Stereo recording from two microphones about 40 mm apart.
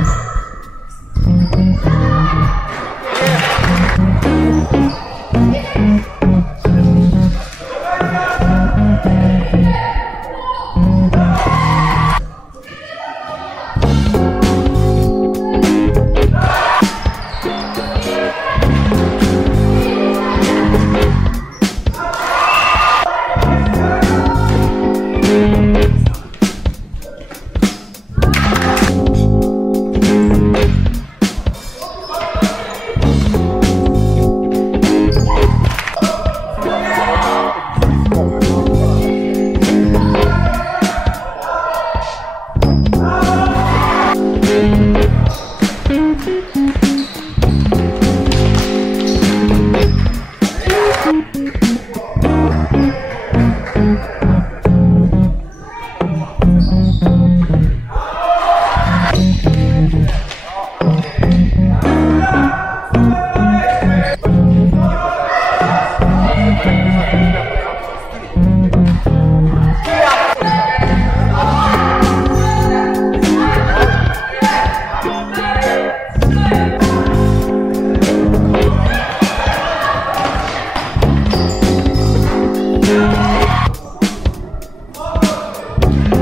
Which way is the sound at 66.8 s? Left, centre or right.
Left.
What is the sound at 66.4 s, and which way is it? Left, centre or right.
Music, centre.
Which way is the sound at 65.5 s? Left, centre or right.
Centre.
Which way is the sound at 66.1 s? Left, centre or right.
Left.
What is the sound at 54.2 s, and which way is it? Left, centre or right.
Music, centre.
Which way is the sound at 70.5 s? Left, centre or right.
Left.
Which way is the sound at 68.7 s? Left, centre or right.
Centre.